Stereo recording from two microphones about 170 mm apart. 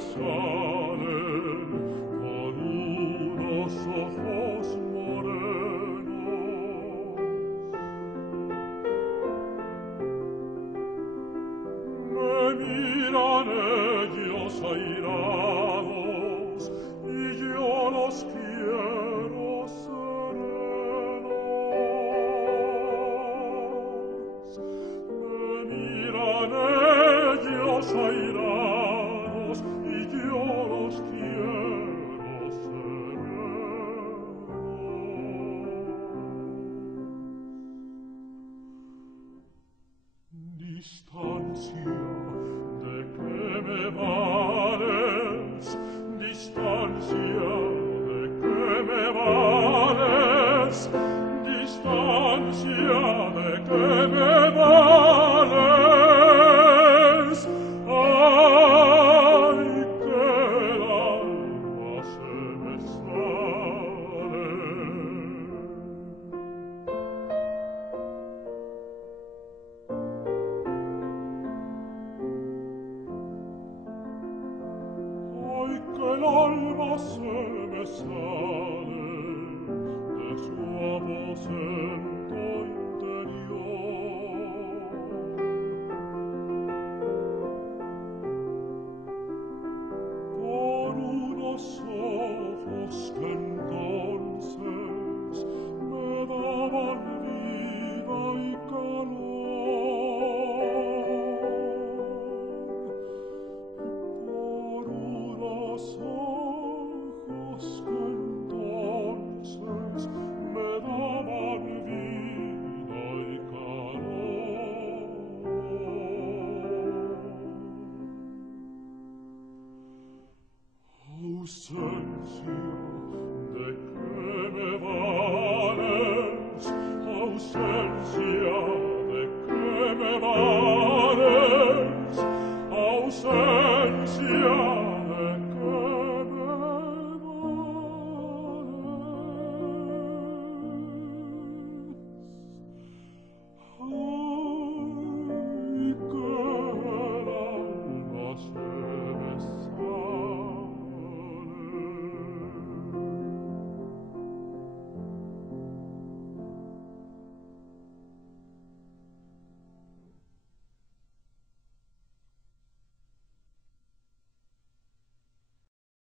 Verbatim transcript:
salen con unos ojos morenos. Me miran ellos airados y yo los quiero serenos. Me miran ellos airados y yo los quiero serenos. Distancia, ¿de qué me vales? Distancia, ¿de qué me vales? Distancia, ¿de qué me vales? Ay, que el alma se me sale. Ay, que el alma se me sale de su aposento interior. Por unos ojos que entonces me daban vida y calor. Por unos ojos que entonces me daban vida y calor. Ausencia, ¿de qué me vales? Ausencia, ¿de qué me vales? Ausencia, ¿de qué me vales? Ay, que el alma se me sale.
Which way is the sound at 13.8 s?
Centre (ahead or behind).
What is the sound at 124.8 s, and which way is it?
Opera, centre (ahead or behind).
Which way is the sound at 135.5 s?
30° right (ahead or behind).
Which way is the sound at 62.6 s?
20° right (ahead or behind).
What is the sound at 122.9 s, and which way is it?
Music, 30° right (ahead or behind).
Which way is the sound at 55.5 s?
20° right (ahead or behind).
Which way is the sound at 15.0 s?
20° right (ahead or behind).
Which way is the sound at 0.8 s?
25° right (ahead or behind).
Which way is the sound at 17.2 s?
20° right (ahead or behind).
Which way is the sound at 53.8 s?
20° right (ahead or behind).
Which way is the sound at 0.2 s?
Centre (ahead or behind).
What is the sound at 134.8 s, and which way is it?
Music, centre (ahead or behind).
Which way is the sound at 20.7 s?
20° right (ahead or behind).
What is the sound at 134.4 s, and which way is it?
Music, 20° right (ahead or behind).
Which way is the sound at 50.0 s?
20° right (ahead or behind).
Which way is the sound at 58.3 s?
20° right (ahead or behind).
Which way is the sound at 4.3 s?
20° right (ahead or behind).